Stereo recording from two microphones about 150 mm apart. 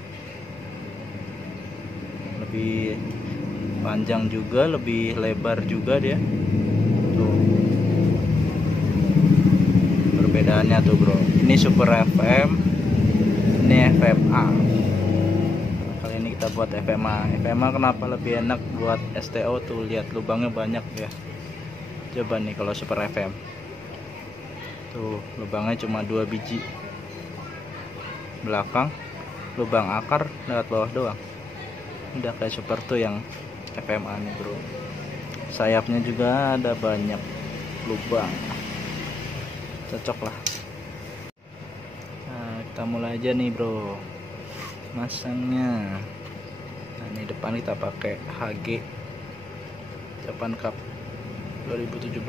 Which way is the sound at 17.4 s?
15° left (ahead or behind).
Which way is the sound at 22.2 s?
5° left (ahead or behind).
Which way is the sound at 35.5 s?
15° left (ahead or behind).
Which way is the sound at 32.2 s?
10° left (ahead or behind).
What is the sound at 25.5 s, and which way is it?
A man's voice, 5° left (ahead or behind).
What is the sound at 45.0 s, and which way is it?
Speech, 10° right (ahead or behind).